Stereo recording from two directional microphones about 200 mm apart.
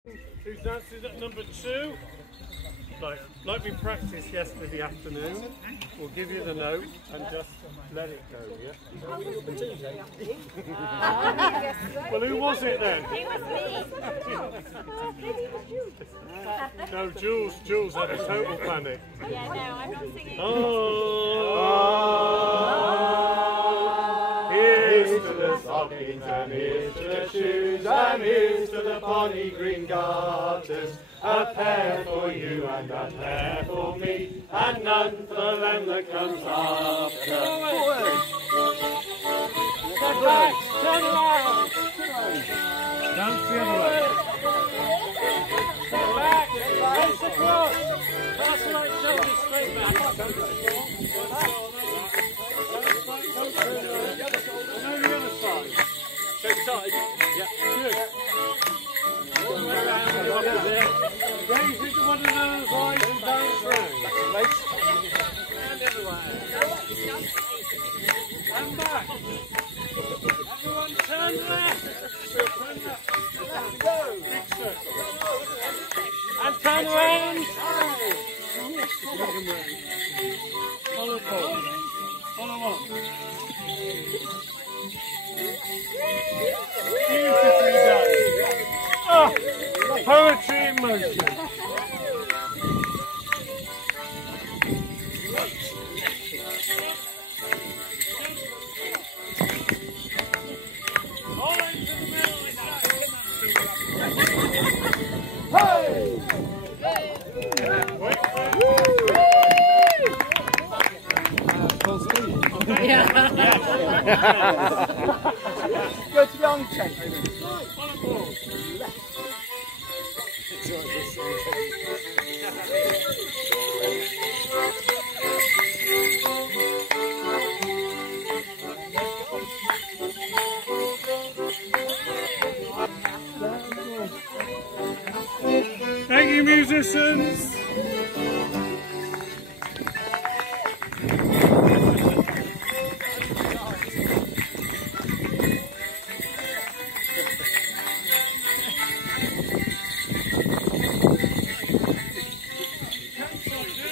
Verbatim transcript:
Who dances at number two? Like, like we practiced yesterday afternoon, we'll give you the note and just let it go, yeah? Well, who was it then? It was me. No, Jules, Jules had a total panic. Yeah, no, I'm not singing. Oh, here's to the stockings and here's to the shoes and here's to the bonny green garters. A pair for you and a pair for me, and none for the lamb that comes after. Turn back, turn around. Dance the other way. Step back, face across. Pass the right shoulder straight back. And then the other side. Same side? Yeah. Good. All the way around, the opposite. Raise into one another's eyes and dance round. Right. And the other way. And back. Everyone turn left. Turn left. Go. Big circle. And turn around. Follow Paul. Follow on. Beautifully done. Oh, poetry in motion. All into the middle. Hey! Yeah. Go to the arm check. Thank you, musicians.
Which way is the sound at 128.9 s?
20° right (ahead or behind).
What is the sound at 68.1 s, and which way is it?
Music, 50° right (ahead or behind).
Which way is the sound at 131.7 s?
10° right (ahead or behind).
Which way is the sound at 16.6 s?
10° right (ahead or behind).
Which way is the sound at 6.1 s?
15° right (ahead or behind).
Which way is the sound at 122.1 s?
40° right (ahead or behind).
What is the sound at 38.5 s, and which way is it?
Music, 25° right (ahead or behind).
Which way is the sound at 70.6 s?
20° right (ahead or behind).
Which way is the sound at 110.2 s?
45° right (ahead or behind).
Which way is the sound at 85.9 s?
50° right (ahead or behind).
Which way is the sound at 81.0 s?
10° right (ahead or behind).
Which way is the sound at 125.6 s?
10° left (ahead or behind).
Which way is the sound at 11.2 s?
10° right (ahead or behind).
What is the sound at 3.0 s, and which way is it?
Speech, 10° right (ahead or behind).